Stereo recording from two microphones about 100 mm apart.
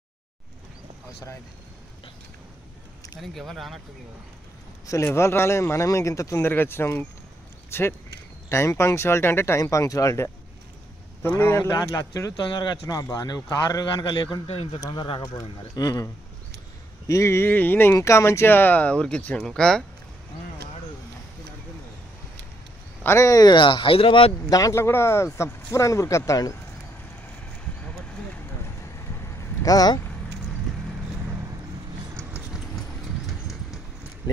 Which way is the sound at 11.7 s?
35° left (ahead or behind).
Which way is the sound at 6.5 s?
20° left (ahead or behind).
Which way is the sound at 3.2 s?
Centre (ahead or behind).